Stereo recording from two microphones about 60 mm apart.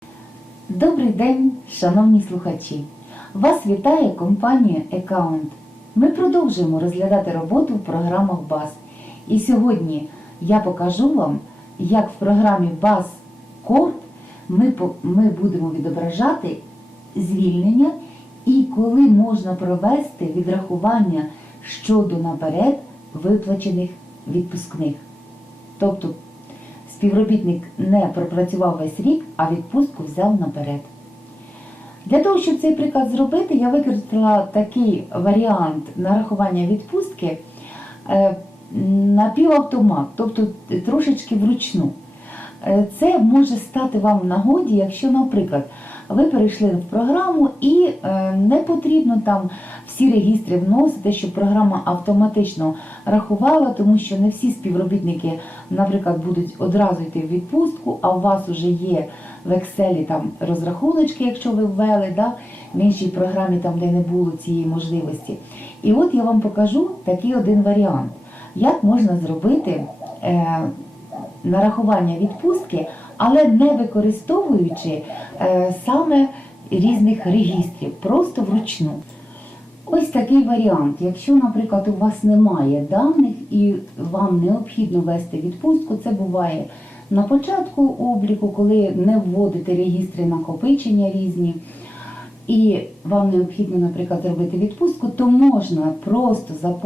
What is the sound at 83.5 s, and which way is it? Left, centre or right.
A woman's voice, left.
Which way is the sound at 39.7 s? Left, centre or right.
Left.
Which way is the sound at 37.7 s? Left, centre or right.
Left.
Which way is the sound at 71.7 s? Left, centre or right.
Centre.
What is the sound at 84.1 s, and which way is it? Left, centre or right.
Speech, centre.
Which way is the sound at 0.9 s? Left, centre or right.
Left.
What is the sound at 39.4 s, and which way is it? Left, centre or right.
Speech, centre.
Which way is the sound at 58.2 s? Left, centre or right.
Left.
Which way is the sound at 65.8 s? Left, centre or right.
Left.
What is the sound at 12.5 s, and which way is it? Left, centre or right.
A woman's voice, centre.